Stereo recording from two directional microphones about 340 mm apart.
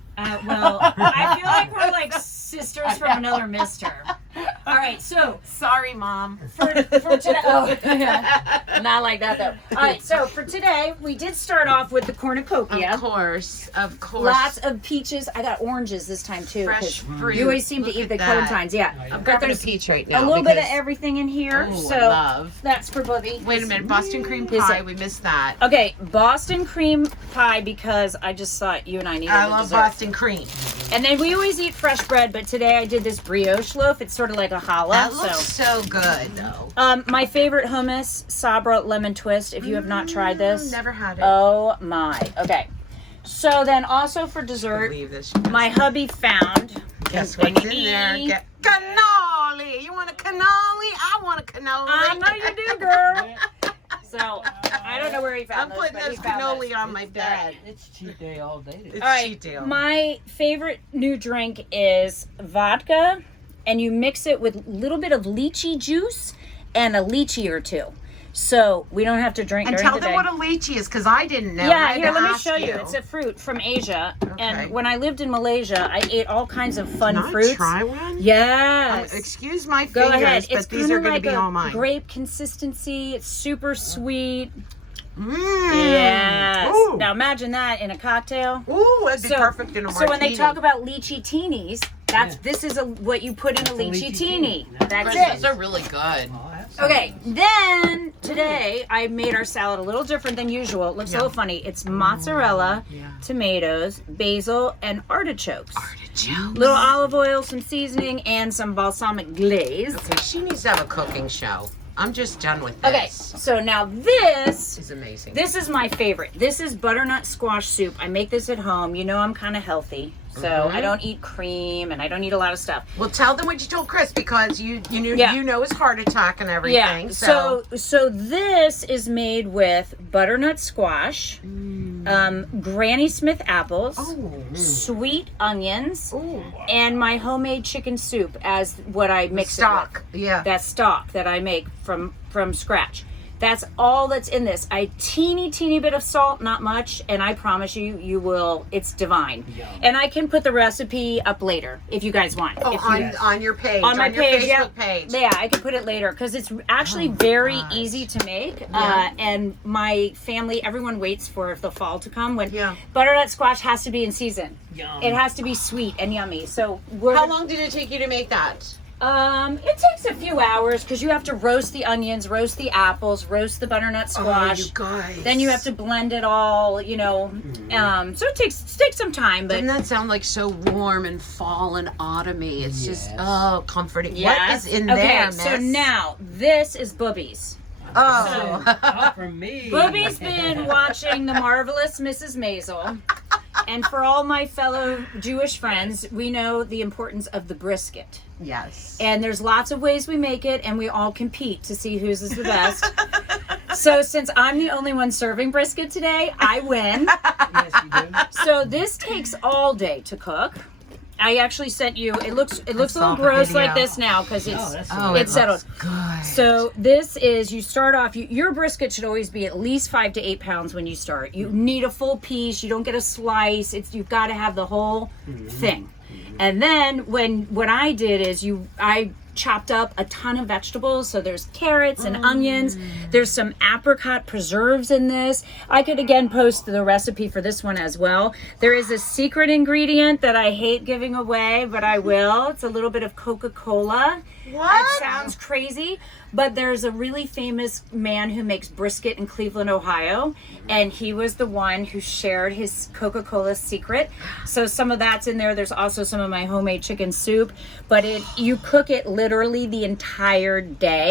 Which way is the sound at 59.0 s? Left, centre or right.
Centre.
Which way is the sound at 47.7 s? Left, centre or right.
Centre.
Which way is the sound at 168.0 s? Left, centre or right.
Centre.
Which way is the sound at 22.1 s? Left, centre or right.
Centre.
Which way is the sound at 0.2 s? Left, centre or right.
Centre.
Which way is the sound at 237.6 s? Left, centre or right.
Centre.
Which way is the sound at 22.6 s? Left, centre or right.
Centre.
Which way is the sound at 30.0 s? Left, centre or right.
Centre.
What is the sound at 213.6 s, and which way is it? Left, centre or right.
A woman's voice, centre.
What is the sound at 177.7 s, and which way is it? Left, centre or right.
Speech, centre.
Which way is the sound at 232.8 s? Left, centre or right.
Right.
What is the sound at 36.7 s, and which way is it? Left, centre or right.
A woman's voice, centre.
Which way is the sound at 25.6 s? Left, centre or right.
Centre.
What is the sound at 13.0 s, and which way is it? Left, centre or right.
A woman's voice, centre.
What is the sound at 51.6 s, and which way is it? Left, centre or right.
Speech, centre.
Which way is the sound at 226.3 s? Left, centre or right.
Centre.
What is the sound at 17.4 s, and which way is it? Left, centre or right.
A woman's voice, centre.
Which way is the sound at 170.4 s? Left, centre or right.
Centre.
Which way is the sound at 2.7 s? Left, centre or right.
Centre.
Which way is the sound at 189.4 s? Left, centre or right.
Right.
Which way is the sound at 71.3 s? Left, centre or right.
Centre.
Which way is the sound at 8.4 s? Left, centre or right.
Left.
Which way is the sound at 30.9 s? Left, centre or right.
Centre.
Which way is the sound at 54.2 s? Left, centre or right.
Centre.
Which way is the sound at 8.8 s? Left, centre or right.
Centre.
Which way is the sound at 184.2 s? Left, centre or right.
Centre.